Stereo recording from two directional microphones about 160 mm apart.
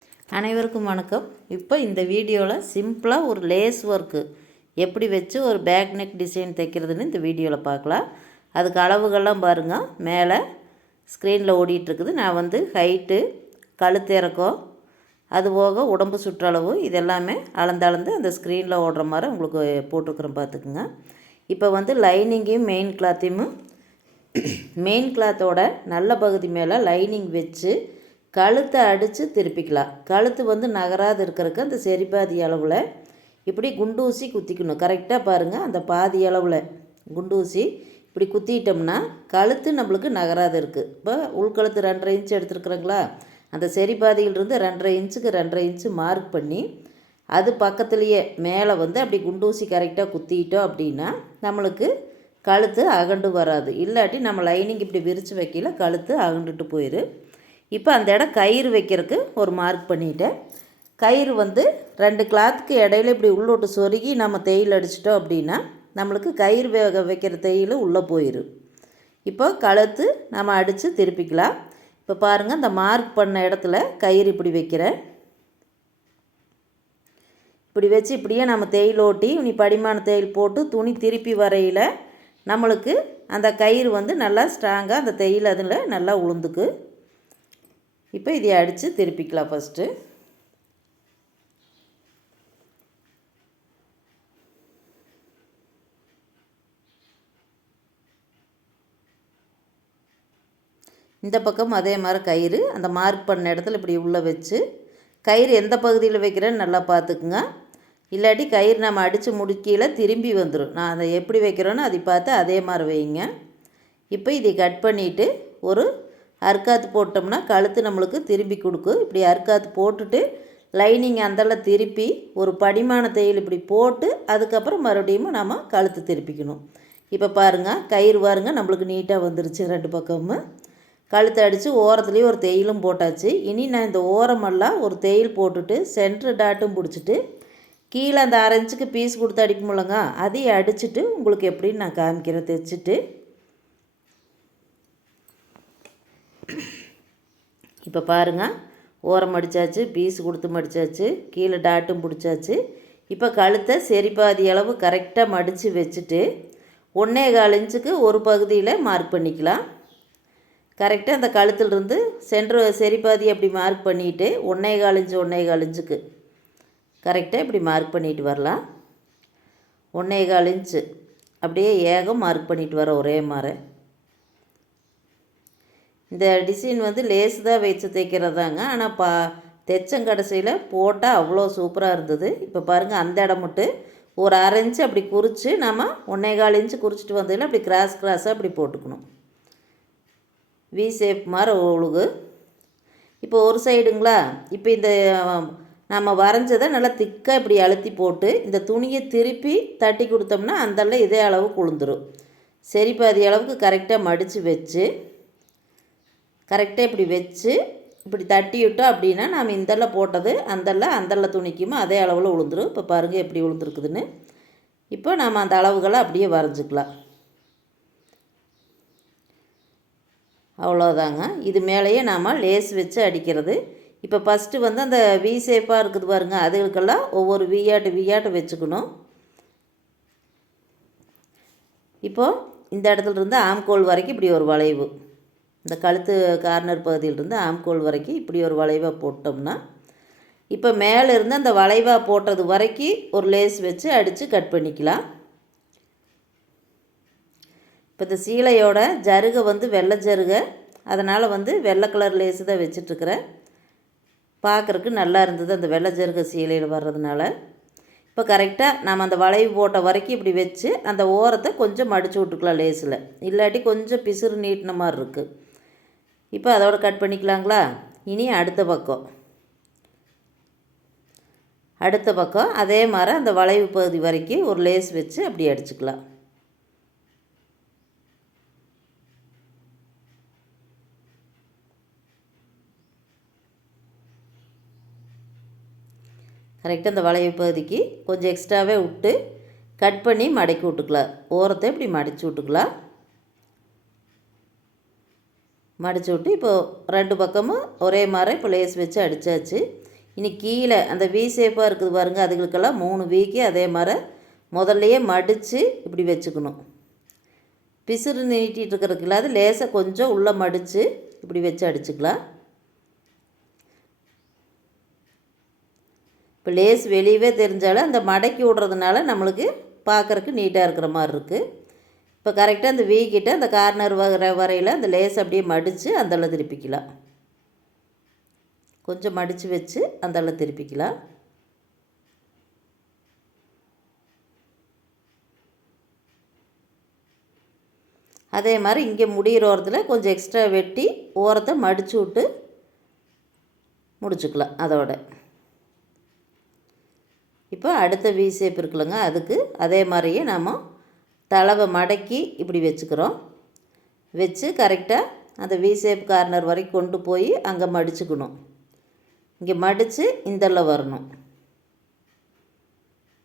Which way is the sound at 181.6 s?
20° right (ahead or behind).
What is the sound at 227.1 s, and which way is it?
Speech, 20° right (ahead or behind).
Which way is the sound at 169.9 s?
20° right (ahead or behind).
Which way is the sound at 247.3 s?
20° right (ahead or behind).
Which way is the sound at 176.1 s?
20° right (ahead or behind).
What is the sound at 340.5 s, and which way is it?
A woman's voice, 20° right (ahead or behind).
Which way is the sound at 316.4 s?
20° right (ahead or behind).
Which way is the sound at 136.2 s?
20° right (ahead or behind).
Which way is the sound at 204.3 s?
20° right (ahead or behind).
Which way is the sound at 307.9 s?
20° right (ahead or behind).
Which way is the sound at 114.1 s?
20° right (ahead or behind).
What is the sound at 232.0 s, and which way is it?
A woman's voice, 20° right (ahead or behind).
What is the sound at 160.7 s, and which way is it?
A woman's voice, 20° right (ahead or behind).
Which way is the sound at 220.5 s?
20° right (ahead or behind).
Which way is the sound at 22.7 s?
15° right (ahead or behind).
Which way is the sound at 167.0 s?
20° right (ahead or behind).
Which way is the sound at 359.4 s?
20° right (ahead or behind).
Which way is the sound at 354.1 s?
20° right (ahead or behind).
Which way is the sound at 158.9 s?
20° right (ahead or behind).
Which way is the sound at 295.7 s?
20° right (ahead or behind).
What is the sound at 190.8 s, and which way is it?
A woman's voice, 20° right (ahead or behind).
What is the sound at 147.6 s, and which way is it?
Speech, 10° right (ahead or behind).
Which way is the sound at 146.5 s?
10° right (ahead or behind).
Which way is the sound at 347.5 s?
20° right (ahead or behind).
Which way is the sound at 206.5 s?
25° right (ahead or behind).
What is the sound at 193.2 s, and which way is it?
A woman's voice, 20° right (ahead or behind).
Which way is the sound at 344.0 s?
20° right (ahead or behind).